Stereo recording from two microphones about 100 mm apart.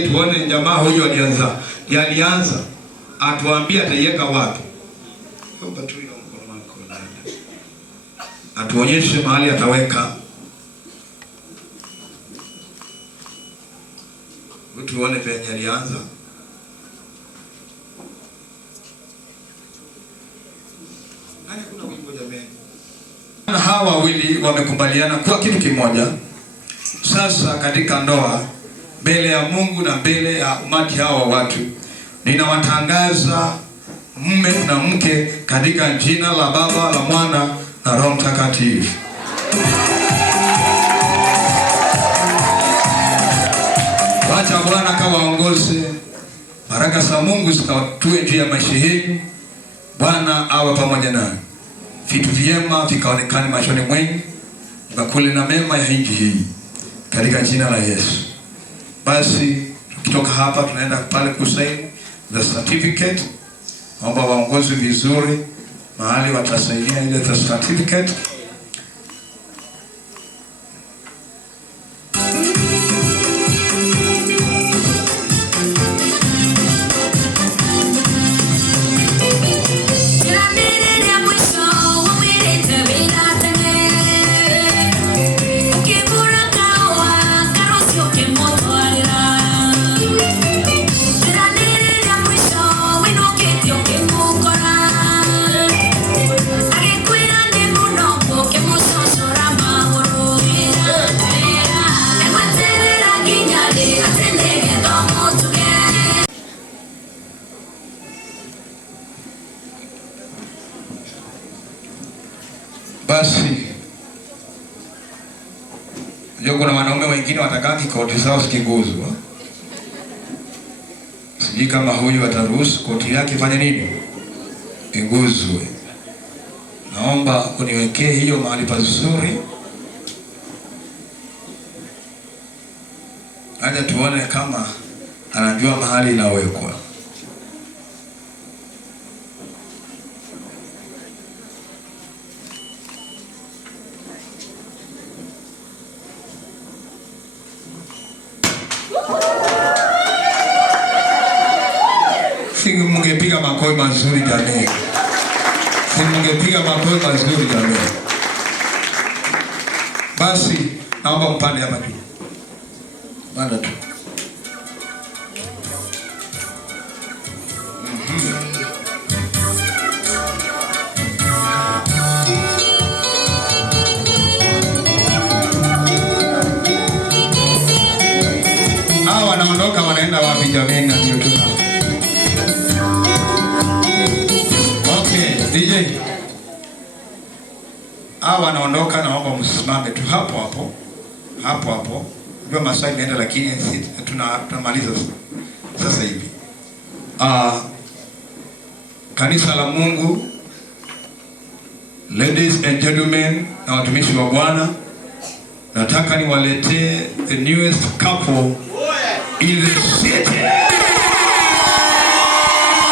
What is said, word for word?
Tuone jamaa huyo alianza. Yalianza atuambia ataiweka wapi. Omba tu hiyo mkono wako dada. Atuonyeshe mahali ataweka. Tuone penye alianza. Haya kuna wimbo jamani. Na hawa wawili wamekubaliana kwa kitu kimoja. Sasa katika ndoa, mbele ya Mungu na mbele ya umati hawa watu, ninawatangaza mume na mke katika jina la Baba, la Mwana na Roho Mtakatifu. Wacha Bwana kawaongoze. Baraka za Mungu zikatue juu ya maisha yenu. Bwana awe pamoja nanyi. Vitu vyema vikaonekane machoni mwenu, bakule na mema ya nchi hii katika jina la Yesu. Basi tukitoka hapa tunaenda pale kusaini the certificate. Naomba waongozi vizuri mahali watasaidia ile the certificate. Basi yo kuna wanaume wengine watakaki koti zao zikiguzwa. Sijui kama huyu ataruhusu koti yake fanya nini? Iguzwe. Naomba kuniwekee hiyo mahali pazuri. Acha tuone kama anajua mahali inawekwa. Singu mungepiga makofi mazuri jamani. Singu mungepiga makofi mazuri jamani. Basi naomba mpande hapa tu. Banda tu. Hawa wanaondoka wanaenda wapi jamani na ndio tuna. D J hawa wanaondoka, naomba msimame tu hapo hapo hapo hapo. Ndio masaa imeenda lakini tuna tunamaliza sasa hivi. Ah, kanisa la Mungu, ladies and gentlemen na watumishi wa Bwana, nataka niwaletee the newest couple in the city.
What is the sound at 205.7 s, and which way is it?
A man's voice, 20° right (ahead or behind).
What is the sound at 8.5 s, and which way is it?
A man's voice, 15° right (ahead or behind).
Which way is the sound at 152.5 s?
20° right (ahead or behind).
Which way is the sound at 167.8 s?
20° right (ahead or behind).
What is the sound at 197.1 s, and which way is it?
A man's voice, 15° right (ahead or behind).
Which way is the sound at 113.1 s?
20° right (ahead or behind).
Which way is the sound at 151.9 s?
15° left (ahead or behind).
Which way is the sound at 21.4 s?
15° right (ahead or behind).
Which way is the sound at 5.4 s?
20° right (ahead or behind).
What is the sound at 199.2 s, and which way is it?
A man's voice, 15° right (ahead or behind).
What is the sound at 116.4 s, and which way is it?
A man's voice, 20° right (ahead or behind).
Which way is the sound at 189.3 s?
15° right (ahead or behind).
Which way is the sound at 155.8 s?
15° right (ahead or behind).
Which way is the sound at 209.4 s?
15° right (ahead or behind).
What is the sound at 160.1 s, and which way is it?
A man's voice, 20° right (ahead or behind).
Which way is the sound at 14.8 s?
15° right (ahead or behind).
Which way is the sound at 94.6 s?
15° right (ahead or behind).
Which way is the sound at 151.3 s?
15° left (ahead or behind).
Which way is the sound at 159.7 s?
35° right (ahead or behind).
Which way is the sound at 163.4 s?
20° right (ahead or behind).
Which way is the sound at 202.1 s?
15° right (ahead or behind).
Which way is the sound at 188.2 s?
15° right (ahead or behind).